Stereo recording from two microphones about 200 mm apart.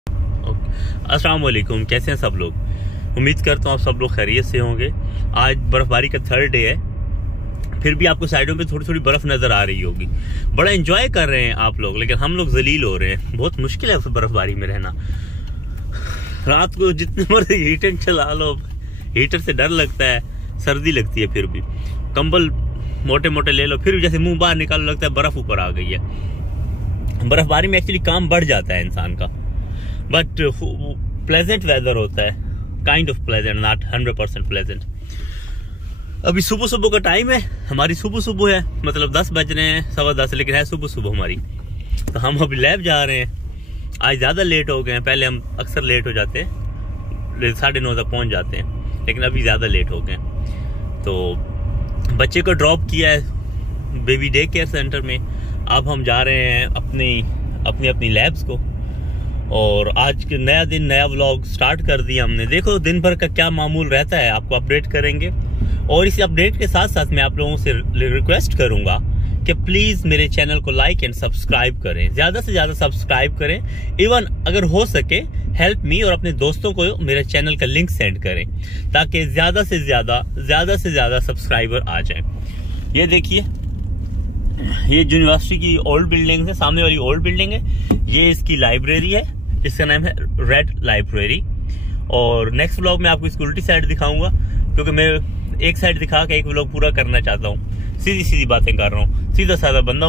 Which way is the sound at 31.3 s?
40° left (ahead or behind).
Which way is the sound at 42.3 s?
40° left (ahead or behind).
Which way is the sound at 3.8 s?
65° left (ahead or behind).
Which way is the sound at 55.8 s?
45° left (ahead or behind).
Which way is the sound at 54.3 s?
55° left (ahead or behind).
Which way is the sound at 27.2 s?
10° right (ahead or behind).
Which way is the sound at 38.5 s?
65° left (ahead or behind).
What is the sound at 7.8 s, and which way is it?
Speech, 70° left (ahead or behind).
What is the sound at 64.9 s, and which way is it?
Speech, 50° left (ahead or behind).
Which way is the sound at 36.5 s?
75° left (ahead or behind).